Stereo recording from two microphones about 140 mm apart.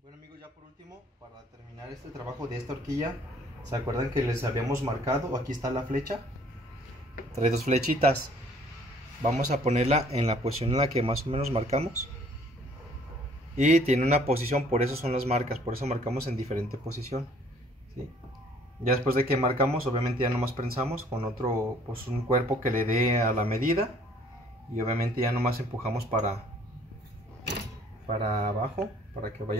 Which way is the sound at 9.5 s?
50° right (ahead or behind).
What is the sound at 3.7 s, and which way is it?
Speech, 25° right (ahead or behind).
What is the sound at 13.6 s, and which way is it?
Speech, 50° right (ahead or behind).